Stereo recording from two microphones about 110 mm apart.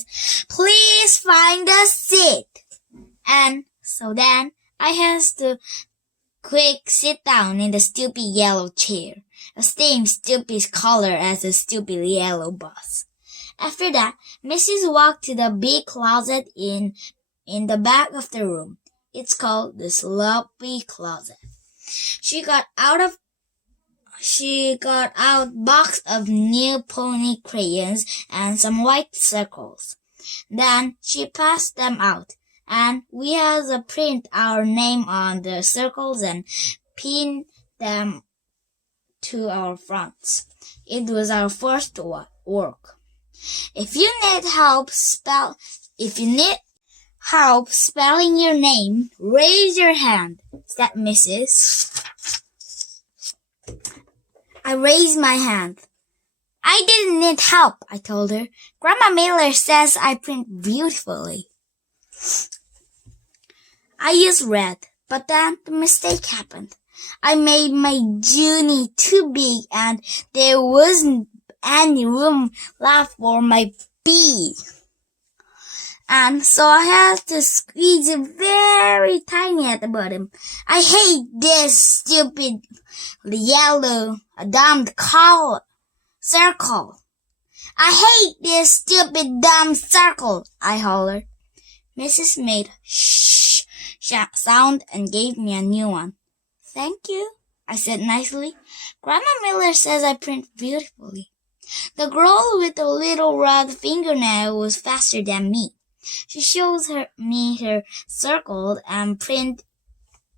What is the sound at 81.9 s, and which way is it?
A child's voice, 30° left (ahead or behind).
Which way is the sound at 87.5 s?
25° left (ahead or behind).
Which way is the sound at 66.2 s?
30° left (ahead or behind).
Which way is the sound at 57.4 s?
20° left (ahead or behind).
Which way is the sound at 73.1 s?
90° left.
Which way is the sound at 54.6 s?
25° left (ahead or behind).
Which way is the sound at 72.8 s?
45° left (ahead or behind).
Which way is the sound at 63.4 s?
5° right (ahead or behind).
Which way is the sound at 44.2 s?
35° left (ahead or behind).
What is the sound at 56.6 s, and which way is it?
A child's voice, centre (ahead or behind).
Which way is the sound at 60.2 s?
20° left (ahead or behind).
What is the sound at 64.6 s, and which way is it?
A woman's voice, 15° left (ahead or behind).